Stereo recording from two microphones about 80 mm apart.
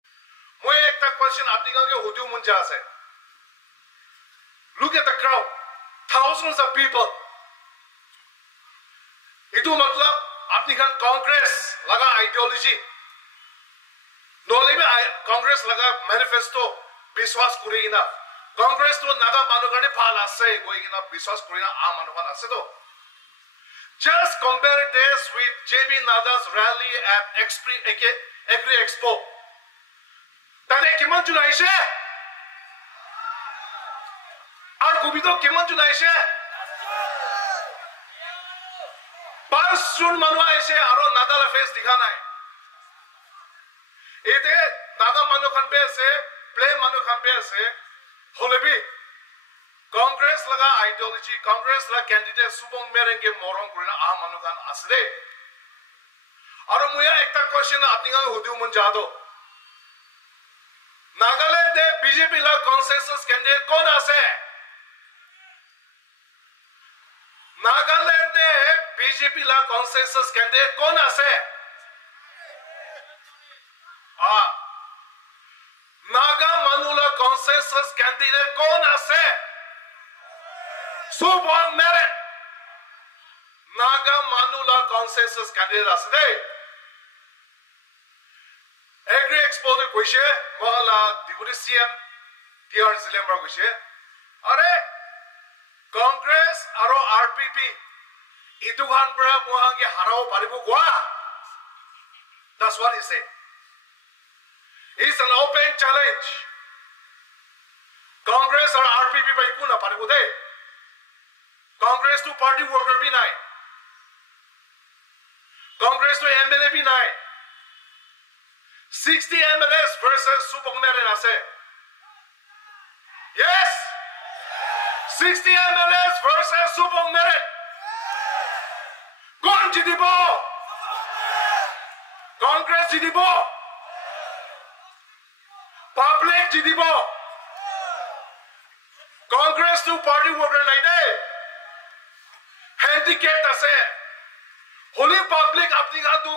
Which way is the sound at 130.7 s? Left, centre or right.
Right.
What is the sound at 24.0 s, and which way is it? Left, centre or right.
Speech, left.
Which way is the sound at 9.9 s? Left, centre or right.
Left.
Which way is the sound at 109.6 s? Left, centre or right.
Left.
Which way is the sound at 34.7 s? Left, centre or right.
Left.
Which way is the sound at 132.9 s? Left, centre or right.
Left.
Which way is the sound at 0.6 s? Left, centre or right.
Left.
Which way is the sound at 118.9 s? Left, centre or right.
Left.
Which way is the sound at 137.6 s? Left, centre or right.
Right.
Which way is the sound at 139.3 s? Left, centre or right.
Left.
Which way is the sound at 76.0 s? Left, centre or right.
Left.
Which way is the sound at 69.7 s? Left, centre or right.
Left.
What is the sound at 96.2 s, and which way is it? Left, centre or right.
A man's voice, left.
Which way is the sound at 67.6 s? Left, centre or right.
Left.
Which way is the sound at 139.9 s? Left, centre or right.
Left.